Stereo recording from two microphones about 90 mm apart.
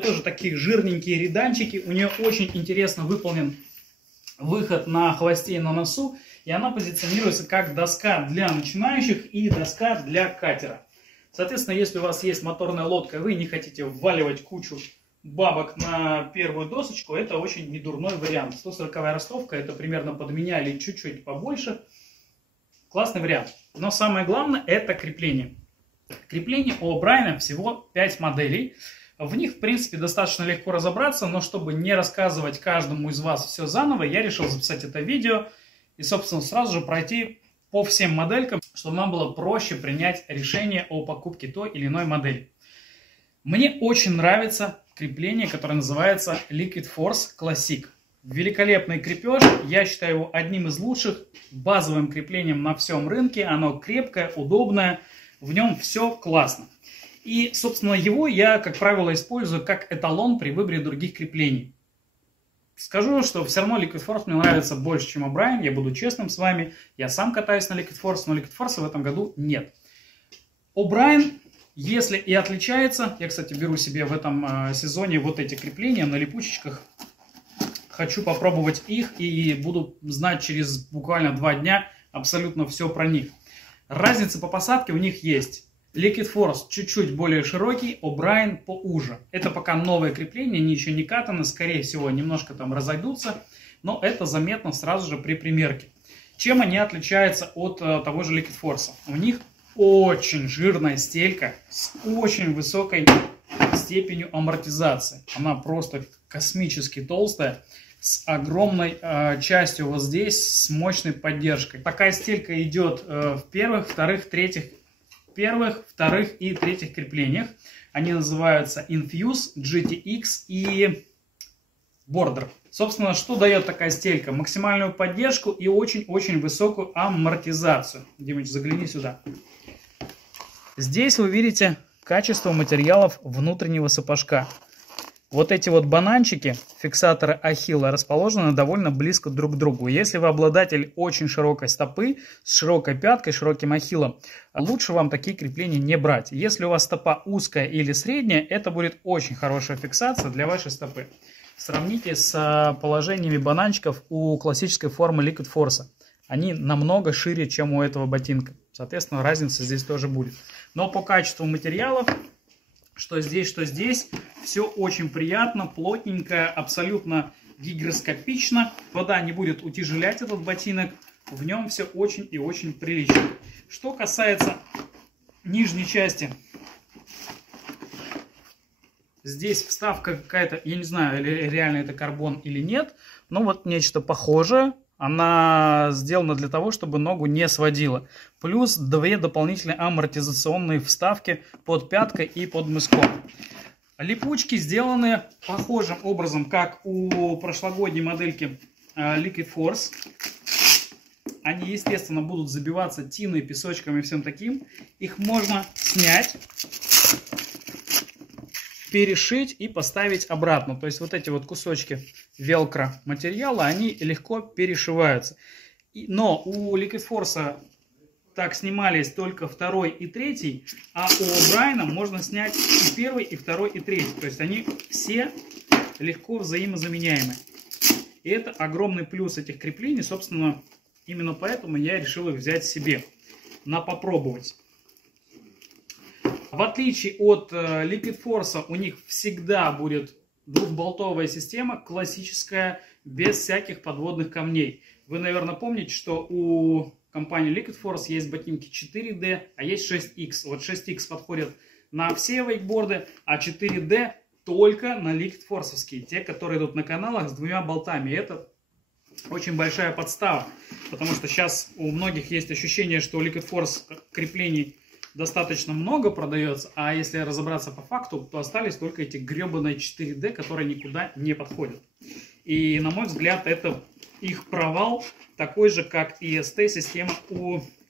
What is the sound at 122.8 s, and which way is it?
Speech, 25° left (ahead or behind).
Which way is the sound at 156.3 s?
50° left (ahead or behind).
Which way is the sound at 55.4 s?
30° left (ahead or behind).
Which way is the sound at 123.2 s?
15° left (ahead or behind).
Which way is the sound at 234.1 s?
5° left (ahead or behind).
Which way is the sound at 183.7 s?
15° left (ahead or behind).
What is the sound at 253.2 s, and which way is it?
Speech, 50° left (ahead or behind).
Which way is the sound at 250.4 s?
25° left (ahead or behind).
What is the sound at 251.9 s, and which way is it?
Speech, 30° left (ahead or behind).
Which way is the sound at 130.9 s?
20° left (ahead or behind).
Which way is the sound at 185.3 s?
20° left (ahead or behind).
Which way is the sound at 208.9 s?
25° left (ahead or behind).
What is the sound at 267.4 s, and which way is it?
Speech, 20° left (ahead or behind).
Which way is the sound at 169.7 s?
30° left (ahead or behind).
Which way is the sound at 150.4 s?
35° left (ahead or behind).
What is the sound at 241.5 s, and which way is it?
Speech, 25° left (ahead or behind).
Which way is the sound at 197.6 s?
30° left (ahead or behind).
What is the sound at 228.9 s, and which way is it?
Speech, 15° left (ahead or behind).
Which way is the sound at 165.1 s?
35° left (ahead or behind).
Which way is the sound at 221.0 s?
35° left (ahead or behind).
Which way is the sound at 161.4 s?
25° left (ahead or behind).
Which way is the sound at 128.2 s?
25° left (ahead or behind).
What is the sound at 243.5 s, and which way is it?
Speech, 20° left (ahead or behind).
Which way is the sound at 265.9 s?
5° left (ahead or behind).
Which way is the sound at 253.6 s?
25° left (ahead or behind).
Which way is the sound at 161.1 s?
35° left (ahead or behind).